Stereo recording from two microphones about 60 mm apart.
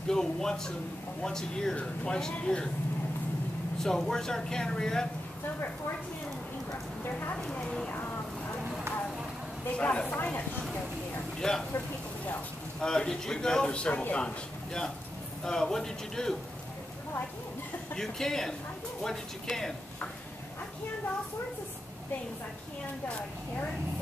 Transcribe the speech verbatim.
Go once a, once a year or twice a year. So where's our cannery at? It's over at fourteen and Ingram. They're having a, um, uh, they've got a sign-up sheet over there yeah. for people to go. Uh, did you We've go? Been there several times. Yeah. Uh, what did you do? Well, I can. You can? I did. What did you can? I canned all sorts of things. I canned uh, carrots.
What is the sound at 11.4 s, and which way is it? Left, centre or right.
Speech, centre.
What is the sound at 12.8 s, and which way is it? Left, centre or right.
A man's voice, centre.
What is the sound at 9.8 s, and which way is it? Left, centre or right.
Speech, left.